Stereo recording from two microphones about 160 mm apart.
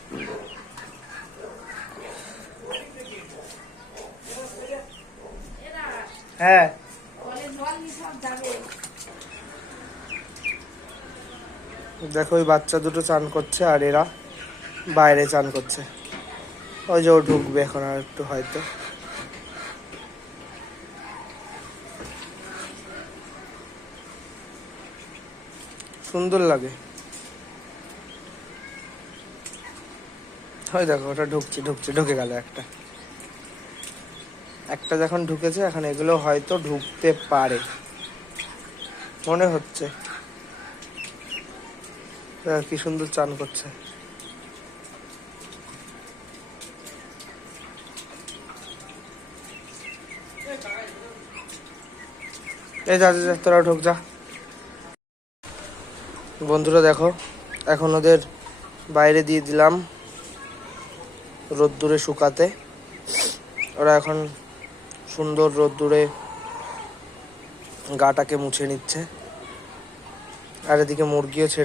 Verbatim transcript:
হ্যাঁ দেখো ওই বাচ্চা দুটো চান করছে আর এরা বাইরে চান করছে। ওই যে ও ঢুকবে এখন আর একটু হয়তো। সুন্দর লাগে। ওই দেখো ওটা ঢুকছে ঢুকছে ঢুকে গেল একটা একটা যখন ঢুকেছে এখন এগুলো হয়তো ঢুকতে পারে মনে হচ্ছে। কি সুন্দর চান করছে। এই যা যা তোরা ঢুক যা। বন্ধুরা দেখো এখন ওদের বাইরে দিয়ে দিলাম রোদ্দুরে শুকাতে। ওরা এখন সুন্দর রোদ্দুরে গাটাকে মুছে নিচ্ছে। আর এদিকে মুরগিও ছেড়ে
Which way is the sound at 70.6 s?
15° right (ahead or behind).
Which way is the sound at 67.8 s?
15° right (ahead or behind).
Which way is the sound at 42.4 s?
10° right (ahead or behind).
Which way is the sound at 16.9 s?
20° right (ahead or behind).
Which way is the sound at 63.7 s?
15° right (ahead or behind).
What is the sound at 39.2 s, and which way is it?
Speech, centre (ahead or behind).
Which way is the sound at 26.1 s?
15° right (ahead or behind).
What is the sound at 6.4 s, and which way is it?
Speech, 10° left (ahead or behind).